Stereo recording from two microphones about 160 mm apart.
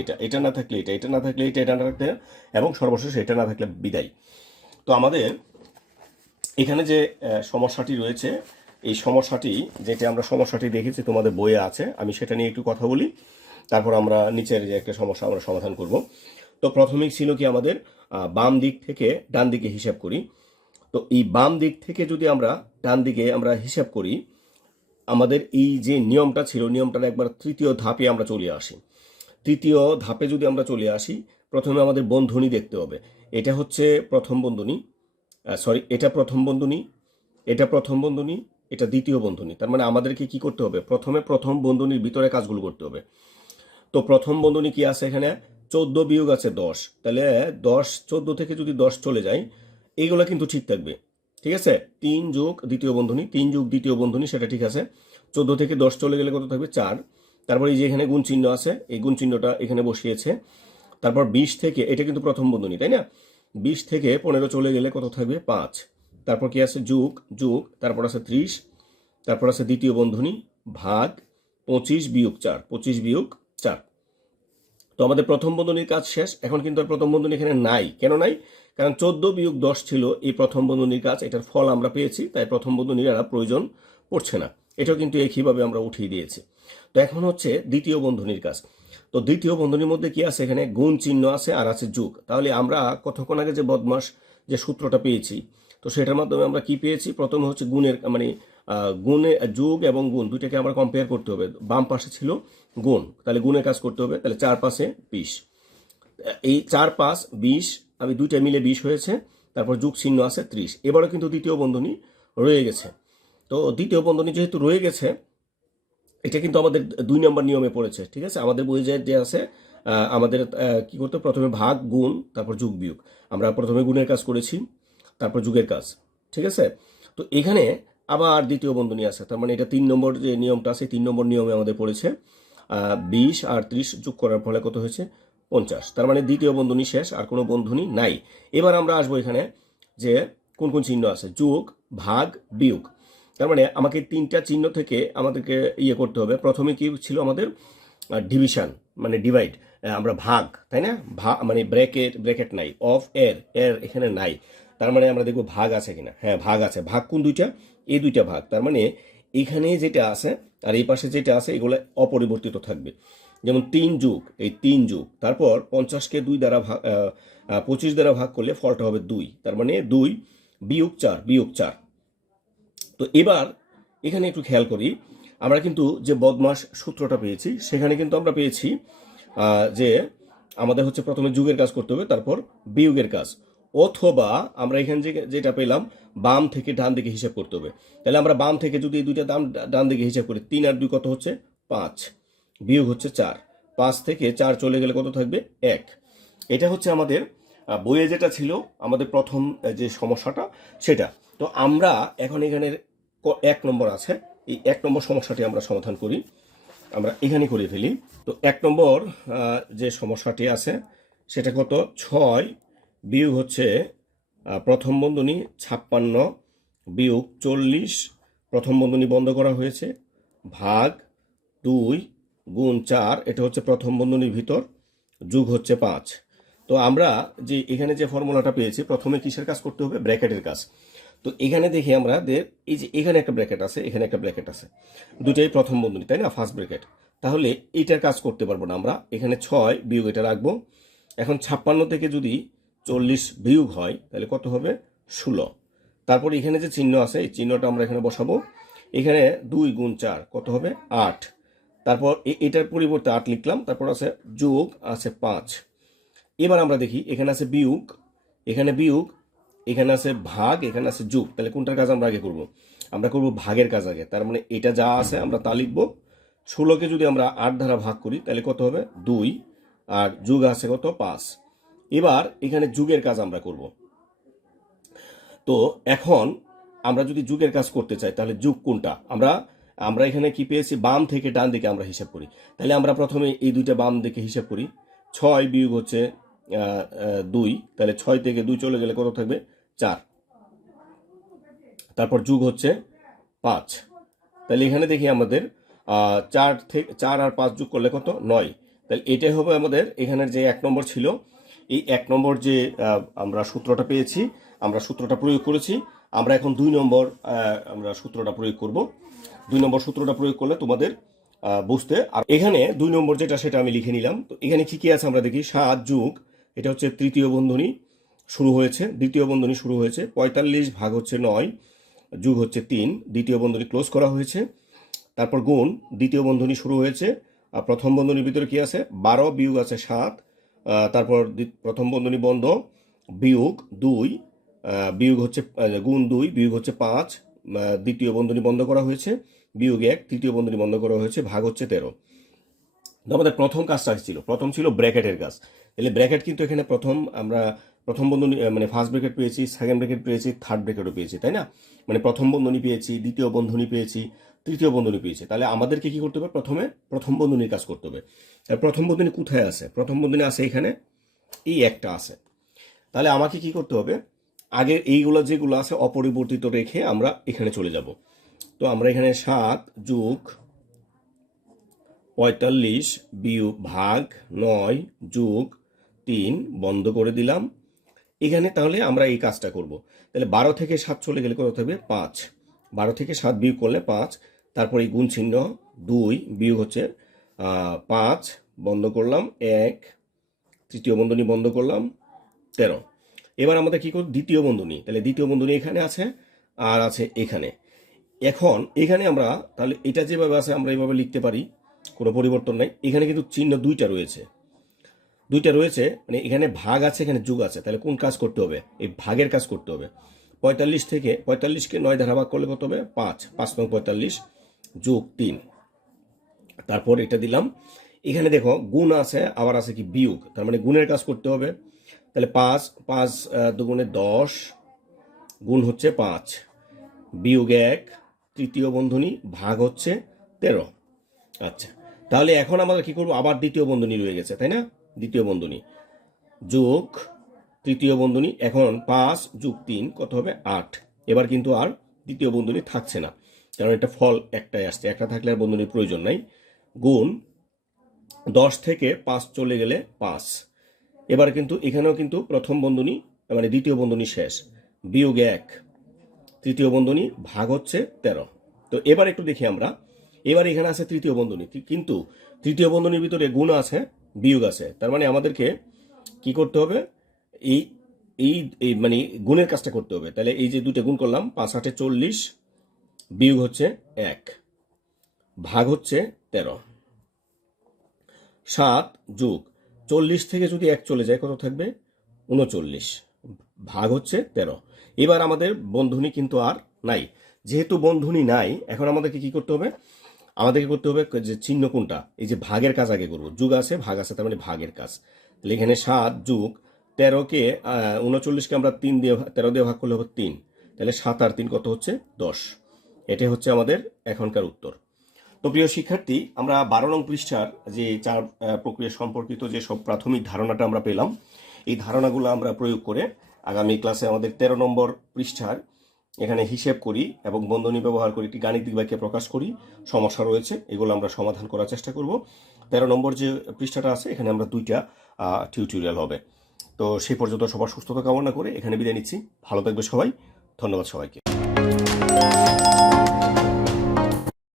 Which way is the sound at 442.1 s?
40° right (ahead or behind).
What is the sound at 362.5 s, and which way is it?
Speech, 25° right (ahead or behind).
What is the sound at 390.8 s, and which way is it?
Speech, 55° right (ahead or behind).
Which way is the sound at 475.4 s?
40° right (ahead or behind).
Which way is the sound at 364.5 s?
40° right (ahead or behind).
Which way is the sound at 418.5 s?
45° right (ahead or behind).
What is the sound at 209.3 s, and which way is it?
Speech, 50° right (ahead or behind).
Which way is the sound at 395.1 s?
45° right (ahead or behind).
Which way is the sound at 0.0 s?
30° right (ahead or behind).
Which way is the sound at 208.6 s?
45° right (ahead or behind).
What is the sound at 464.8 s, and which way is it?
Speech, 35° right (ahead or behind).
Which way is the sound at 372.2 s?
45° right (ahead or behind).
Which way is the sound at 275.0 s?
35° right (ahead or behind).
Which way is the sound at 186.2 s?
35° right (ahead or behind).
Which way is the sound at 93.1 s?
20° right (ahead or behind).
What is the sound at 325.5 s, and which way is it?
Speech, 50° right (ahead or behind).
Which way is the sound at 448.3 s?
45° right (ahead or behind).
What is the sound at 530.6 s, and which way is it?
Music, centre (ahead or behind).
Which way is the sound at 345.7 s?
35° right (ahead or behind).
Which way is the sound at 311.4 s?
30° right (ahead or behind).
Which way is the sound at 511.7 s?
25° right (ahead or behind).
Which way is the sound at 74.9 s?
35° right (ahead or behind).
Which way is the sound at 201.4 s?
30° right (ahead or behind).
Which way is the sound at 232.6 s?
40° right (ahead or behind).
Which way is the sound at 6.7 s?
30° right (ahead or behind).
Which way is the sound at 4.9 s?
40° right (ahead or behind).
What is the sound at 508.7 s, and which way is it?
Speech, 10° right (ahead or behind).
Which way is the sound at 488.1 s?
20° right (ahead or behind).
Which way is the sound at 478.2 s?
35° right (ahead or behind).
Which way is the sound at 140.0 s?
30° right (ahead or behind).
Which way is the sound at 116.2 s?
35° right (ahead or behind).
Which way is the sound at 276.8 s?
35° right (ahead or behind).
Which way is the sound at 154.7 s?
40° right (ahead or behind).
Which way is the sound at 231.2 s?
35° right (ahead or behind).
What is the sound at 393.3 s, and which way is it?
Speech, 50° right (ahead or behind).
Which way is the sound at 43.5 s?
30° right (ahead or behind).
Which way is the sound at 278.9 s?
35° right (ahead or behind).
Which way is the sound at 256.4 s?
40° right (ahead or behind).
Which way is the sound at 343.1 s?
35° right (ahead or behind).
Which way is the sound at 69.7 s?
35° right (ahead or behind).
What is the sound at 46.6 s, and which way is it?
Speech, 35° right (ahead or behind).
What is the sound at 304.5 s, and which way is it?
Speech, 30° right (ahead or behind).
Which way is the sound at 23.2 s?
30° right (ahead or behind).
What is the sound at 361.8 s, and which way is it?
Speech, 45° right (ahead or behind).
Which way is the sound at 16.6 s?
45° right (ahead or behind).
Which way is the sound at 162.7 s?
40° right (ahead or behind).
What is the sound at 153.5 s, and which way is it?
Speech, 20° right (ahead or behind).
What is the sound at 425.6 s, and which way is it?
Speech, 50° right (ahead or behind).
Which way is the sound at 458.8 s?
45° right (ahead or behind).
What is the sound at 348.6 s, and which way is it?
Speech, 35° right (ahead or behind).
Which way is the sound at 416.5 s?
45° right (ahead or behind).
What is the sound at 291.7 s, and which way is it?
Speech, 35° right (ahead or behind).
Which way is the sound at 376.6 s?
50° right (ahead or behind).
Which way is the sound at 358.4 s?
60° right (ahead or behind).